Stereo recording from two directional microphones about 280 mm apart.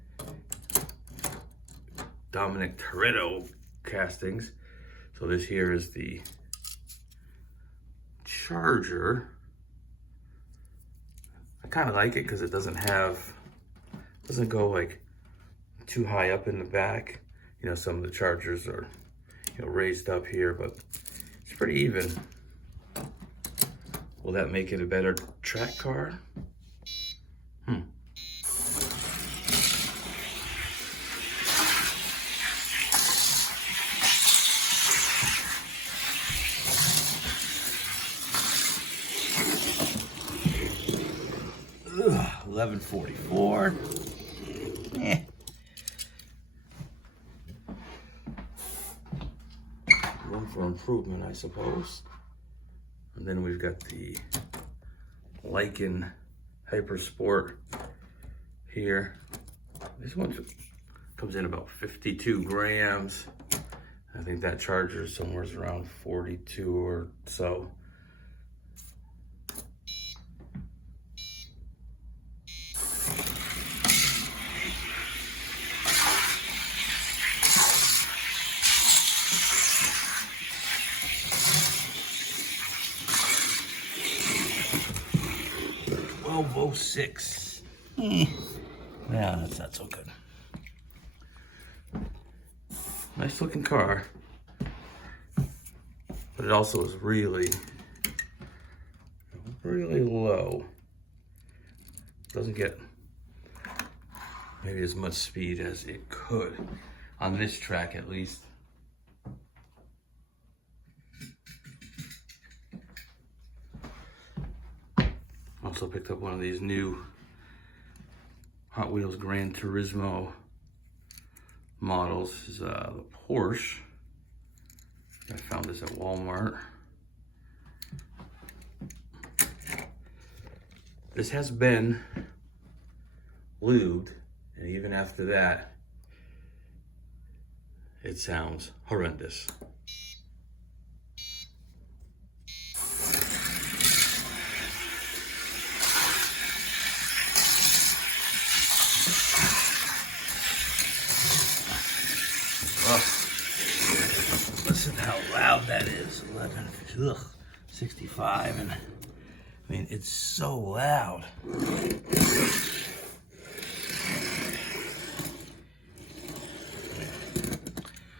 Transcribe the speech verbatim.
Dominic Toretto castings. So this here is the charger. I kind of like it because it doesn't have, doesn't go like too high up in the back. You know, some of the chargers are, you know, raised up here, but it's pretty even. Will that make it a better track car? Hmm. eleven forty-four. Eh. Room for improvement, I suppose. And then we've got the Lykan Hypersport here. This one comes in about fifty-two grams. I think that charger is somewhere around forty-two or so. twelve oh six. Eh. Yeah, that's not so good. Nice looking car. But it also is really, really low. Doesn't get maybe as much speed as it could. On this track at least. Also picked up one of these new Hot Wheels Gran Turismo models. This is uh, the Porsche. I found this at Walmart. This has been lubed, and even after that, it sounds horrendous. Listen how loud that is. eleven, ugh, sixty-five, and I mean, it's so loud.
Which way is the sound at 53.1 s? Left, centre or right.
Centre.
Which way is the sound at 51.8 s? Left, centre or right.
Centre.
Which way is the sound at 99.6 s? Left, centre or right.
Centre.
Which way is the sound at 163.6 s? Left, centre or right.
Centre.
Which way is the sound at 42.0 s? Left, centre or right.
Centre.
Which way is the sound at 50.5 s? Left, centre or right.
Centre.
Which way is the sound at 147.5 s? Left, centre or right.
Left.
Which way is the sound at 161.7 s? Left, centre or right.
Left.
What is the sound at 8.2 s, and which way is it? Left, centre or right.
Speech, centre.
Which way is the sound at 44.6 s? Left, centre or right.
Centre.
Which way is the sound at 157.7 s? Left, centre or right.
Centre.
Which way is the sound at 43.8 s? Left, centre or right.
Right.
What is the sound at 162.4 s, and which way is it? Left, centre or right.
Vehicle, centre.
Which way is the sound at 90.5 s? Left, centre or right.
Centre.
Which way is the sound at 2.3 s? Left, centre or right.
Centre.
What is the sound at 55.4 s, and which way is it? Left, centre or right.
Speech, centre.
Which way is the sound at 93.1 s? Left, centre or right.
Centre.